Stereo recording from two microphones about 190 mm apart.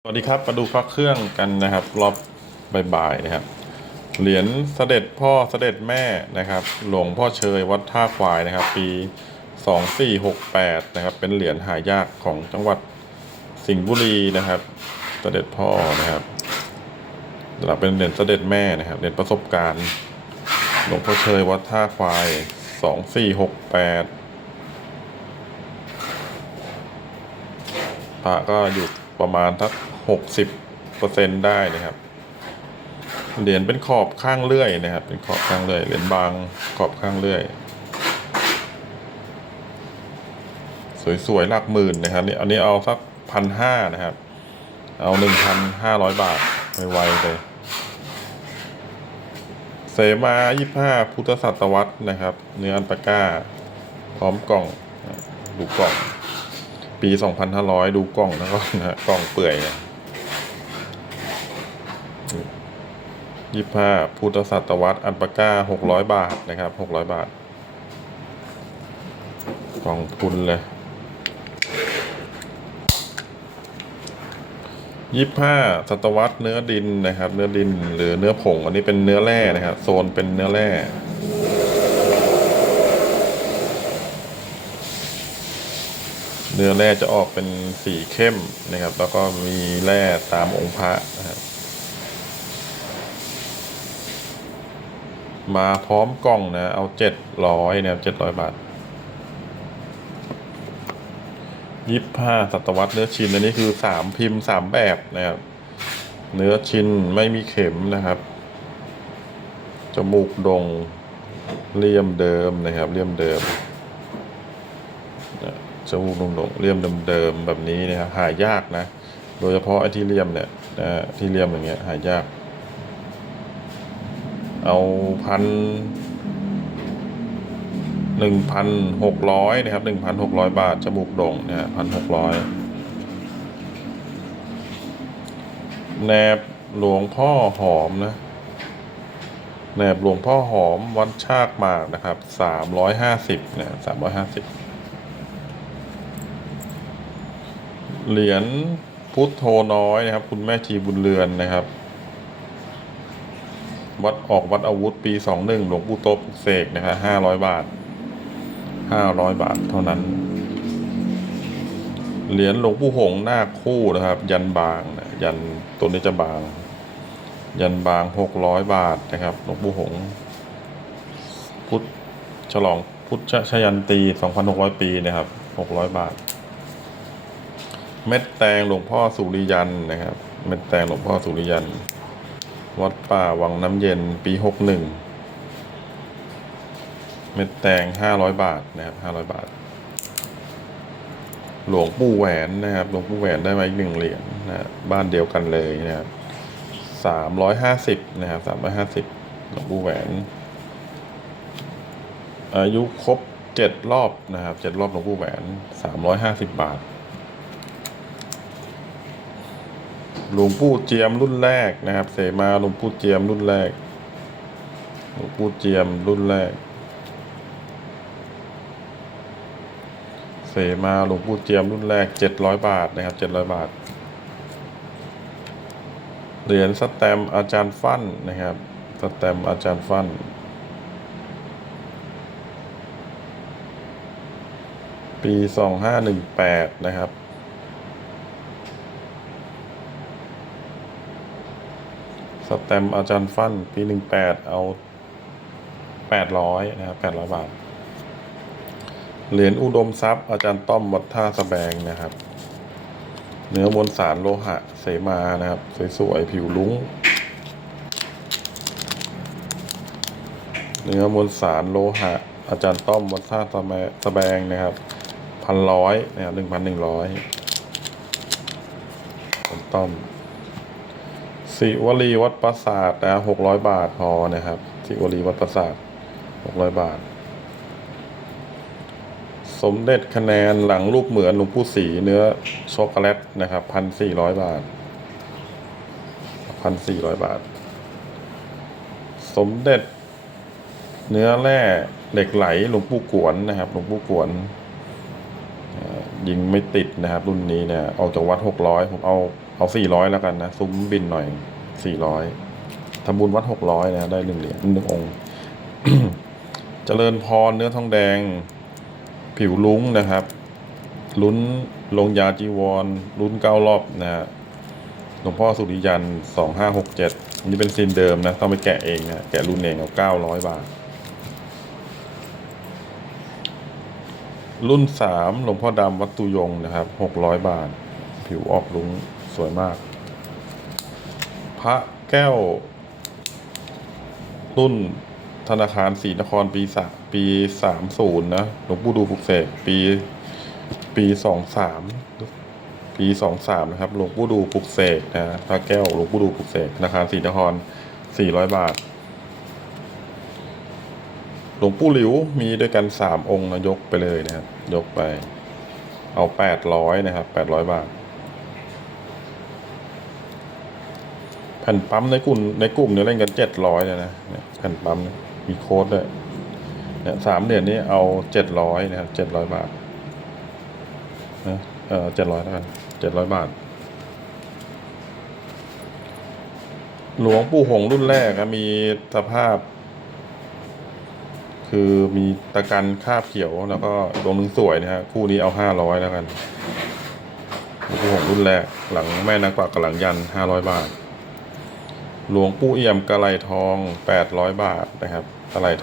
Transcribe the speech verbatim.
สวัสดีครับมาดูพระเครื่องกันนะครับรอบบ่ายๆนะครับเหรียญเสด็จพ่อเสด็จแม่นะครับหลวงพ่อเชยวัดท่าควายนะครับปีสองสี่หกแปดนะครับเป็นเหรียญหายากของจังหวัดสิงห์บุรีนะครับเสด็จพ่อนะครับเราเป็นเหรียญเสด็จแม่นะครับเหรียญประสบการณ์หลวงพ่อเชยวัดท่าควายสองสี่หกแปดพระก็อยู่ประมาณทักหกสิบเปอร์เซ็นต์ได้นะครับเหรียญเป็นขอบข้างเลื่อยนะครับเป็นขอบข้างเลื่อยเหรียญบางขอบข้างเลื่อยสวยๆหลักหมื่นนะครับนี่อันนี้เอาสักพันห้านะครับเอาหนึ่งพันห้าร้อยบาทไวๆเลยเสมายี่สิบห้าพุทธศตวรรษนะครับเนื้ออัลปาก้าพร้อมกล่องดูกล่องปีสองพันห้าร้อยดูกล่องนะก็นะกล่องเปื่อยยี่สิบห้าพุทธศตวรรษอัลปาก้าหกร้อยบาทนะครับหกร้อยบาทกล่องทุนเลยยี่สิบห้าศตวรรษเนื้อดินนะครับเนื้อดินหรือเนื้อผงอันนี้เป็นเนื้อแร่นะครับโซนเป็นเนื้อแร่เนื้อแร่จะออกเป็นสีเข้มนะครับแล้วก็มีแร่ตามองค์พระนะครับมาพร้อมกล่องนะเอาเจ็ดร้อยนะครับเจ็ดร้อยบาทยี่สิบห้าศตวรรษเนื้อชิ้นอันนี้คือสามพิมพ์สามแบบนะครับเนื้อชิ้นไม่มีเข็มนะครับจมูกดงเลี่ยมเดิมนะครับเลี่ยมเดิมจมูกดงๆเลี่ยมเดิมๆแบบนี้นะครับหายากนะโดยเฉพาะไอ้ที่เลี่ยมเนี่ยนะที่เลี่ยมอย่างเงี้ยหายากเอาพันหนึ่งพันหกร้อยนะครับหนึ่งพันหกร้อยบาทจมูกดงเนี่ยพันหกร้อยแนบหลวงพ่อหอมนะแนบหลวงพ่อหอมวัดชากหมากนะครับสามร้อยห้าสิบนะสามร้อยห้าสิบเหรียญพุทโธน้อยนะครับคุณแม่ชีบุญเรือนนะครับวัดออกวัดอาวุธปีสองหนึ่งหลวงปู่โตปลุกเสกนะครับห้าร้อยบาทห้าร้อยบาทเท่านั้นเหรียญหลวงปู่หงส์หน้าคู่นะครับยันบางนะยันตัวนี้จะบางยันบางหกร้อยบาทนะครับหลวงปู่หงส์พุทธฉลองพุทธชยันตีสองพันหกร้อยปีนะครับหกร้อยบาทเม็ดแตงหลวงพ่อสุริยันนะครับเม็ดแตงหลวงพ่อสุริยันวัดป่าวังน้ำเย็นปีหกหนึ่งเม็ดแตงห้าร้อยบาทนะครับห้าร้อยบาทหลวงปู่แหวนนะครับหลวงปู่แหวนได้มาอีกหนึ่งเหรียญนะบ้านเดียวกันเลยนะครับสามร้อยห้าสิบนะครับสามร้อยห้าสิบหลวงปู่แหวน อายุครบเจ็ดรอบนะครับเจ็ดรอบหลวงปู่แหวนสามร้อยห้าสิบบาทหลวงปู่เจียมรุ่นแรกนะครับเสมาหลวงปู่เจียมรุ่นแรกหลวงปู่เจียมรุ่นแรกเสมาหลวงปู่เจียมรุ่นแรกเจ็ดร้อยบาทนะครับเจ็ดร้อยบาทเหรียญสแตมป์อาจารย์ฟั่นนะครับสแตมป์อาจารย์ฟั่นปีสองห้าหนึ่งแปดนะครับสแตมป์อาจารย์ฟั่นปีหนึ่งแปดเอาแปดร้อยนะครับแปดร้อยบาทเหรียญอุดมทรัพย์อาจารย์ต้อมวัดท่าสะแบงนะครับเนื้อมวลสารโลหะเสมานะครับสวยๆผิวลุ้งเนื้อมวลสารโลหะอาจารย์ต้อมวัดท่าสะแบงนะครับพันร้อยนะครับหนึ่งพันหนึ่งร้อยอาจารย์ต้อมสิวลีวัดปราสาทนะหกร้อยบาทพอนะครับสิวลีวัดปราสาทหกร้อยบาทสมเด็จคะแนนหลังรูปเหมือนหลวงปู่ศรีเนื้อช็อกโกแลตนะครับพันสี่ร้อยบาทพันสี่ร้อยบาทสมเด็จเนื้อแร่เหล็กไหลหลวงปู่กวนนะครับหลวงปู่กวนยิงไม่ติดนะครับรุ่นนี้เนี่ยออกจากวัดหกร้อยผมเอาเอาสี่ร้อยแล้วกันนะซุ้มบินหน่อยสี่ร้อยทำบุญวัดหกร้อยนะได้หนึ่งเหรียญหนึ่งองค์ เจริญพรเนื้อทองแดงผิวลุ้งนะครับลุ้นลงยาจีวรลุ้นเก้ารอบนะฮะหลวงพ่อสุริยันสองห้าหกเจ็ดอันนี้เป็นซีนเดิมนะต้องไปแกะเองนะแกะรุ่นเองเอาเก้าร้อยบาทรุ่นสามหลวงพ่อดำวัดตุยงนะครับหกร้อยบาทผิวออกลุ้งสวยมากพระแก้วรุ่นธนาคารศรีนครปีสามปีสามศูนย์นะหลวงปู่ดูปลุกเสกปีปีสองสามปีสองสามนะครับหลวงปู่ดูปลุกเสกนะพระแก้วหลวงปู่ดูปลุกเสกธนาคารศรีนครสี่ร้อยบาทหลวงปู่หลิวมีด้วยกันสามองค์นะยกไปเลยนะครับยกไปเอาแปดร้อยนะครับแปดร้อยบาทแผ่นปั๊มในกลุ่มในกลุ่มเนี่ยเล่นกันเจ็ดร้อยเลยนะแผ่นปั๊มมีโค้ดด้วยเนี่ยสามเหรียญนี้เอาเจ็ดร้อยนะครับเจ็ดร้อยบาทนะเออเจ็ดร้อยแล้วกันเจ็ดร้อยบาทหลวงปู่หงรุ่นแรกนะมีสภาพคือมีตะกันคาบเขียวแล้วก็ดวงหนึ่งสวยนะฮะคู่นี้เอาห้าร้อยแล้วกันหลวงปู่หงรุ่นแรกหลังแม่นางกวักกับหลังยันห้าร้อยบาทหลวงปู่เอี่ยมกะไหลทองแปดร้อยบาทนะครับกะไหล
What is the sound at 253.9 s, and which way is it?
Speech, 10° right (ahead or behind).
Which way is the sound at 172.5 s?
Centre (ahead or behind).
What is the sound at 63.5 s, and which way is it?
Speech, centre (ahead or behind).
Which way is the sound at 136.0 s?
5° right (ahead or behind).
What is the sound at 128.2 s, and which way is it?
Speech, centre (ahead or behind).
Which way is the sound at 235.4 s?
5° right (ahead or behind).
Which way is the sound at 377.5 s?
Centre (ahead or behind).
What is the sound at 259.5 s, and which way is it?
Patter, 20° left (ahead or behind).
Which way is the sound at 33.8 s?
Centre (ahead or behind).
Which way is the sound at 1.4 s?
5° left (ahead or behind).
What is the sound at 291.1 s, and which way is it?
Speech, 5° right (ahead or behind).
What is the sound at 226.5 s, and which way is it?
Speech, 5° right (ahead or behind).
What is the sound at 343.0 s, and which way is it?
Speech, centre (ahead or behind).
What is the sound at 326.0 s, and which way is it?
Speech, centre (ahead or behind).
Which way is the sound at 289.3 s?
5° right (ahead or behind).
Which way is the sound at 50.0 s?
Centre (ahead or behind).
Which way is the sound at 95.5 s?
Centre (ahead or behind).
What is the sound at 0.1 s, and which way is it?
Speech, 20° left (ahead or behind).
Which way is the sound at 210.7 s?
5° right (ahead or behind).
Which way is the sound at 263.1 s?
5° right (ahead or behind).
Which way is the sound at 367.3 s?
5° right (ahead or behind).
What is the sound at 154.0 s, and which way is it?
Speech, 5° right (ahead or behind).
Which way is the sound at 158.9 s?
10° left (ahead or behind).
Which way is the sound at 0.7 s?
5° right (ahead or behind).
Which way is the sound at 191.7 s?
5° right (ahead or behind).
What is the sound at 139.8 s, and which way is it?
Speech, 5° right (ahead or behind).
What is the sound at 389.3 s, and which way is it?
Speech, centre (ahead or behind).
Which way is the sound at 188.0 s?
Centre (ahead or behind).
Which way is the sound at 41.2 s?
5° right (ahead or behind).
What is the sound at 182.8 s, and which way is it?
Speech, 5° right (ahead or behind).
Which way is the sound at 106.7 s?
5° right (ahead or behind).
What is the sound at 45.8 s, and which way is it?
Speech, 5° left (ahead or behind).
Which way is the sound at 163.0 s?
Centre (ahead or behind).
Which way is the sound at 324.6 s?
Centre (ahead or behind).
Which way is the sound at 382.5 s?
5° right (ahead or behind).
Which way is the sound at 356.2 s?
5° right (ahead or behind).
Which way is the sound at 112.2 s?
5° right (ahead or behind).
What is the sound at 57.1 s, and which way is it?
Speech, centre (ahead or behind).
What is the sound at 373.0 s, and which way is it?
Speech, 5° left (ahead or behind).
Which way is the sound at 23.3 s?
5° right (ahead or behind).